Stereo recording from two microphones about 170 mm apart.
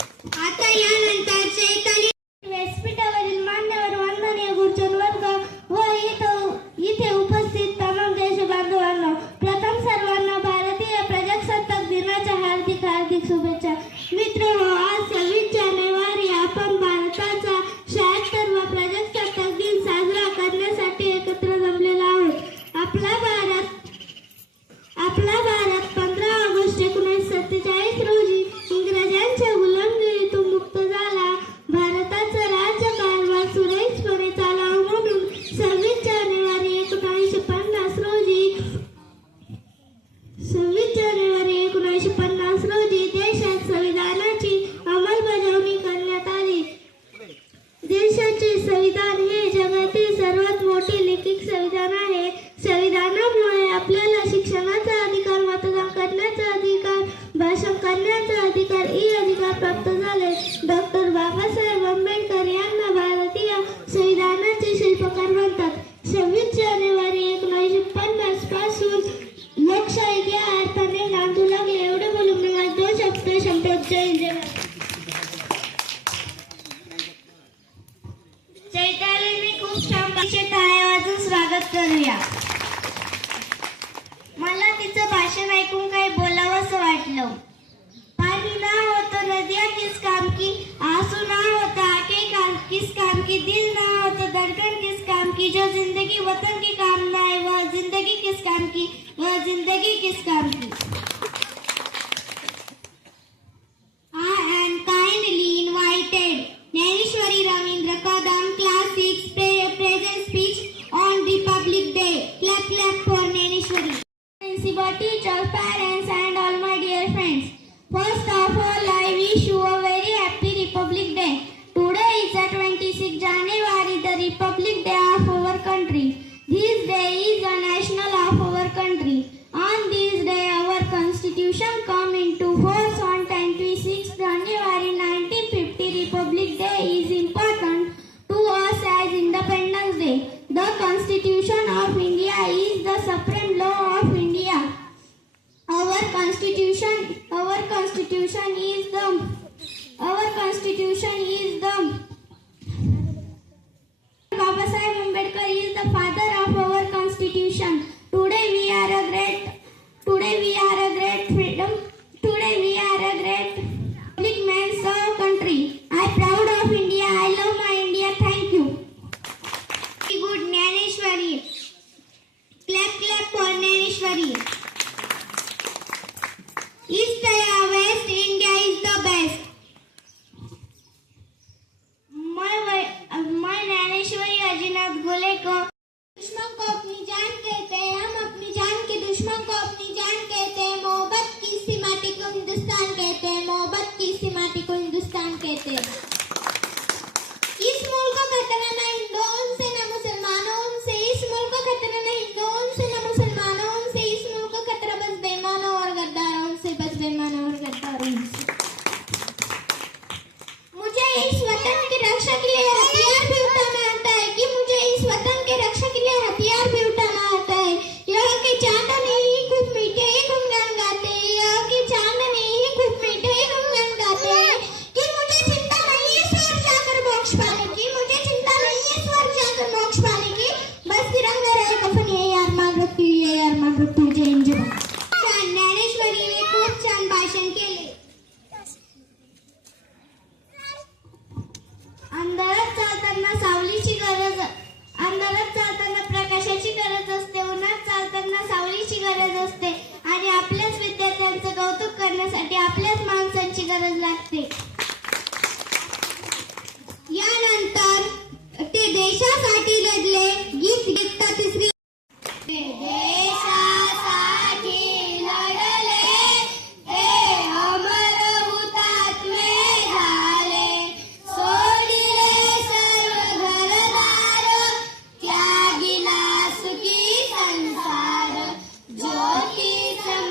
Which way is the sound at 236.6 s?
25° right (ahead or behind).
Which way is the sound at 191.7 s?
30° right (ahead or behind).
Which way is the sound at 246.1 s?
25° right (ahead or behind).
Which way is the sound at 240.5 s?
75° right (ahead or behind).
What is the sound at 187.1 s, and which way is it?
Child singing, 30° right (ahead or behind).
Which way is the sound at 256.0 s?
75° right (ahead or behind).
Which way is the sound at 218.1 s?
25° right (ahead or behind).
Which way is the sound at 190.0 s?
30° right (ahead or behind).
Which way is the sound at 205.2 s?
30° right (ahead or behind).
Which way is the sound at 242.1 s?
25° right (ahead or behind).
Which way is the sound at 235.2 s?
25° right (ahead or behind).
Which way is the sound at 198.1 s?
30° right (ahead or behind).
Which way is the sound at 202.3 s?
30° right (ahead or behind).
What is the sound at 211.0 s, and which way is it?
Child singing, 25° right (ahead or behind).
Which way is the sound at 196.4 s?
80° right.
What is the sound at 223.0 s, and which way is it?
Child singing, 25° right (ahead or behind).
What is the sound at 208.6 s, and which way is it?
Tap, 85° right.